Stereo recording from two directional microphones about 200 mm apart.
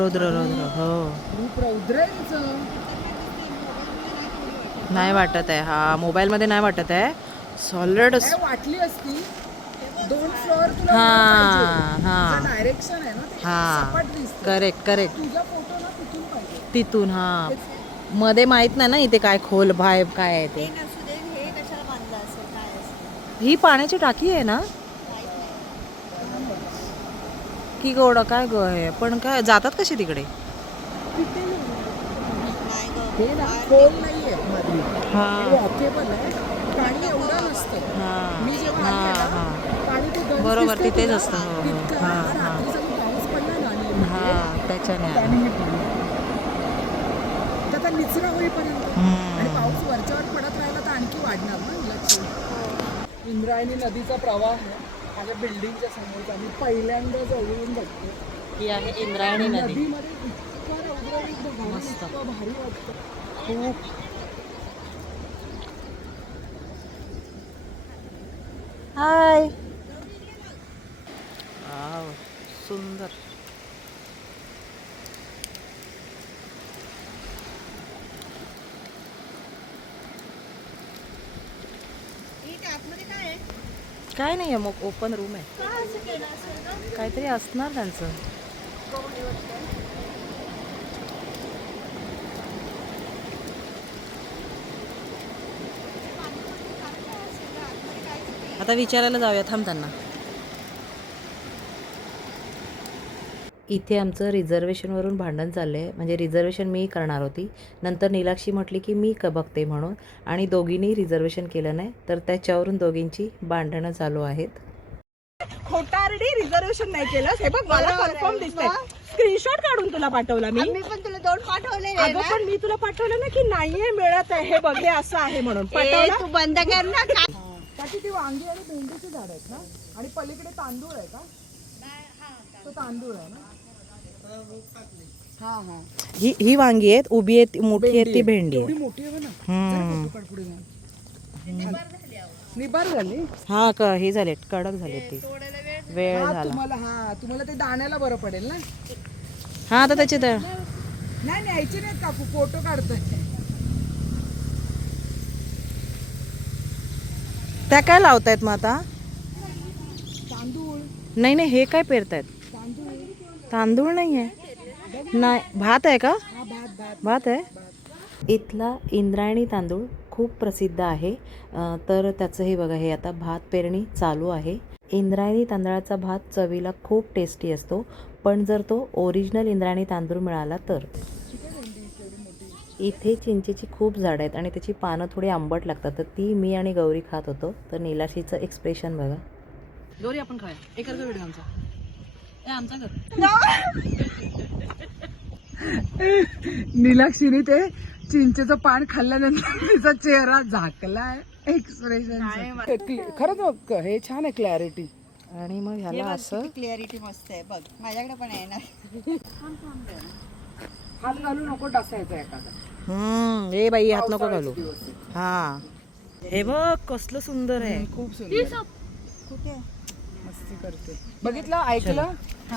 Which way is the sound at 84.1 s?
5° right (ahead or behind).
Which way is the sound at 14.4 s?
5° left (ahead or behind).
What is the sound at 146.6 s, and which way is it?
Speech, 45° left (ahead or behind).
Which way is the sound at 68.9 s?
5° right (ahead or behind).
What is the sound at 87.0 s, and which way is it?
Speech, 5° right (ahead or behind).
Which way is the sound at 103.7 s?
5° left (ahead or behind).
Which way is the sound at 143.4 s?
30° right (ahead or behind).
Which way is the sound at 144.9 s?
60° right (ahead or behind).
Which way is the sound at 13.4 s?
5° right (ahead or behind).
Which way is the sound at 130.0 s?
20° right (ahead or behind).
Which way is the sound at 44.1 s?
10° left (ahead or behind).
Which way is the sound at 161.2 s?
Centre (ahead or behind).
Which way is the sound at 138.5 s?
60° right (ahead or behind).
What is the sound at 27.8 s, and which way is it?
Speech, 10° left (ahead or behind).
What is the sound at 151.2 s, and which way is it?
Speech, 55° left (ahead or behind).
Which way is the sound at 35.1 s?
5° left (ahead or behind).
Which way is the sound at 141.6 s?
60° right (ahead or behind).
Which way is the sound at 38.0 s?
10° left (ahead or behind).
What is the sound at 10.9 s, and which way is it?
Speech, 10° left (ahead or behind).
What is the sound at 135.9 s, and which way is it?
Speech, 5° right (ahead or behind).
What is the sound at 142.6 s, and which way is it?
Speech, 55° right (ahead or behind).